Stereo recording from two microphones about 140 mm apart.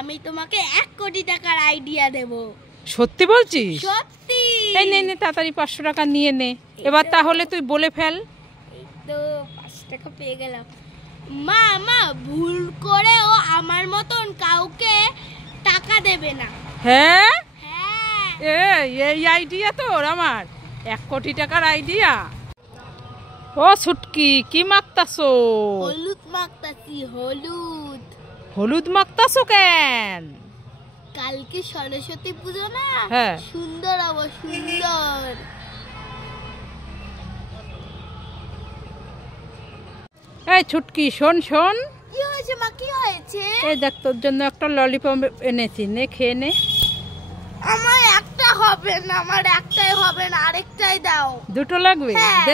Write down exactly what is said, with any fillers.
আমি তোমাকে এক কোটি টাকার আইডিয়া দেব। সত্যি বলছিস? সত্যি। এই নে নে তাড়াতাড়ি পাঁচশো টাকা নিয়ে নে। এবার তাহলে তুই বলে ফেল। এই তো পাঁচশো টাকা পেয়ে গেলাম। মা মা ভুল করে ও আমার মতন কাউকে টাকা দেবে না। হ্যাঁ হ্যাঁ এই আইডিয়া তোর আমার এক কোটি টাকার আইডিয়া। ও ছুটকি কি মাখতাছো? হলুদ মাখতাছি। হলুদ। হলুদ মাখতাছো কেন? কালকে সরস্বতী পুজো না? হ্যাঁ। সুন্দর হবো সুন্দর। এই ছুটকি শোন শোন। কি হয়েছে মা? কি হয়েছে? এই দেখ তোর জন্য একটা ললিপপ এনেছি, নে খেয়ে নে। আমার একটা হবে না, আমার একটাই হবে না, আরেকটাই দাও। দুটো লাগবে?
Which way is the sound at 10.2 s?
35° left (ahead or behind).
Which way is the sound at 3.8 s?
35° left (ahead or behind).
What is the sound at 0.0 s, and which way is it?
A child's voice, 40° left (ahead or behind).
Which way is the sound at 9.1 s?
40° left (ahead or behind).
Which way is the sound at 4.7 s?
Centre (ahead or behind).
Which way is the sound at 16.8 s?
5° right (ahead or behind).